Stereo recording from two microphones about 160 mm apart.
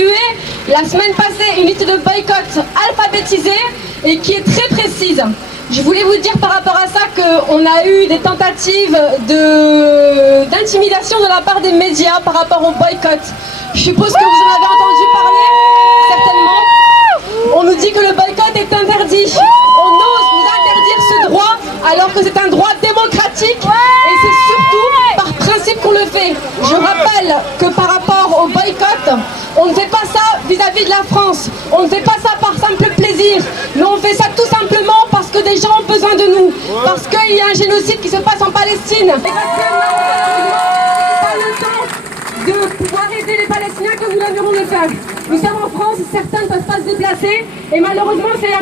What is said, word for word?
La semaine passée, une liste de boycott alphabétisée et qui est très précise. Je voulais vous dire par rapport à ça qu'on a eu des tentatives de, d'intimidation de la part des médias par rapport au boycott. Je suppose que vous en avez entendu parler, certainement. On nous dit que le boycott est interdit. On ose nous interdire ce droit alors que c'est un droit démocratique et c'est surtout par principe qu'on le fait. Je rappelle que par rapport au boycott, on ne fait pas ça vis-à-vis de la France. On ne fait pas ça par simple plaisir, mais on fait ça tout simplement parce que des gens ont besoin de nous. Parce qu'il y a un génocide qui se passe en Palestine. Et pas le temps de pouvoir aider les Palestiniens comme nous l'aimerions le faire. Nous sommes en France, certains ne peuvent pas se déplacer et malheureusement c'est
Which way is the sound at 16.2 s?
25° right (ahead or behind).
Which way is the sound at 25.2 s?
20° right (ahead or behind).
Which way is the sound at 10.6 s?
20° right (ahead or behind).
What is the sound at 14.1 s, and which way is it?
Speech, centre (ahead or behind).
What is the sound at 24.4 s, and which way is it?
Run, 15° right (ahead or behind).